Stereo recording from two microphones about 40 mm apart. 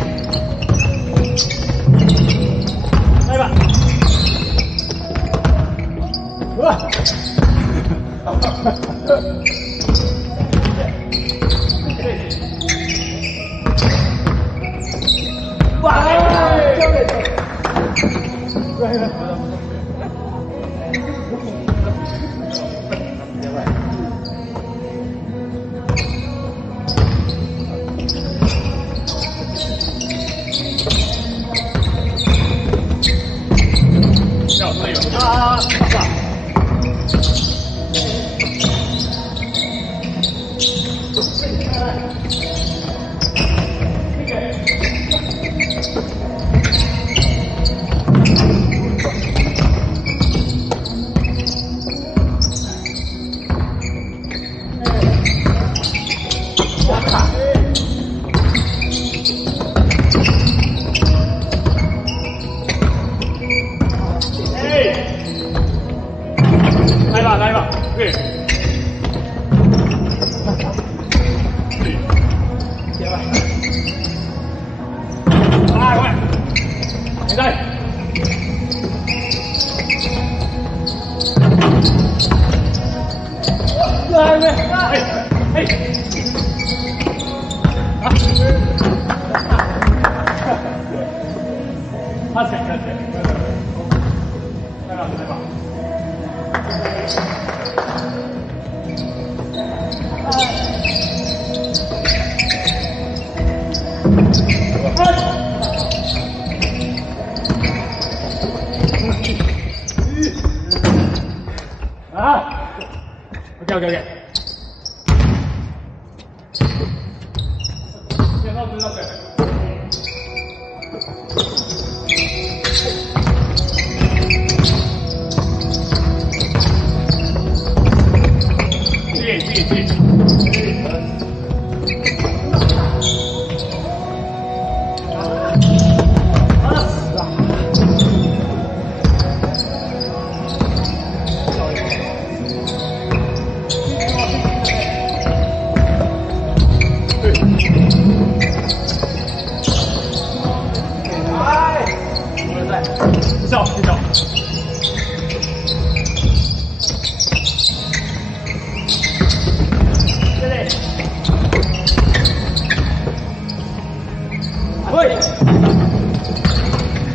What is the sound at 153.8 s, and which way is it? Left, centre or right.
Basketball bounce, centre.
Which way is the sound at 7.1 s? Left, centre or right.
Centre.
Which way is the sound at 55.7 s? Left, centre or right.
Centre.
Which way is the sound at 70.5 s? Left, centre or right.
Left.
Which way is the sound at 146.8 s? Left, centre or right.
Centre.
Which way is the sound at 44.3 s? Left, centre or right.
Centre.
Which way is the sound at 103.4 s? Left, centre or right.
Centre.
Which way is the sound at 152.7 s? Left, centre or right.
Centre.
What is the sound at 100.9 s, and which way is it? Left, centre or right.
Squawk, centre.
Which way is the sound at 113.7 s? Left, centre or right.
Right.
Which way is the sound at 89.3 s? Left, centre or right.
Centre.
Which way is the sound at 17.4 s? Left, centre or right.
Centre.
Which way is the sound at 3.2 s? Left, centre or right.
Centre.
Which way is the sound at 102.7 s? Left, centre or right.
Centre.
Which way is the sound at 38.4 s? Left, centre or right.
Centre.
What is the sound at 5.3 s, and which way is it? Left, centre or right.
Music, centre.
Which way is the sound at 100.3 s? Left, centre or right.
Centre.